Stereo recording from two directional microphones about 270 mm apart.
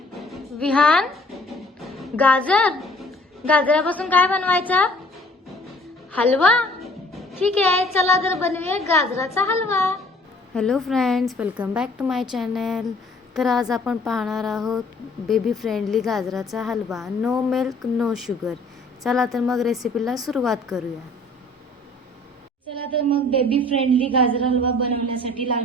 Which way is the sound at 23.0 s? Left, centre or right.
Centre.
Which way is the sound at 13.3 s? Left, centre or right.
Centre.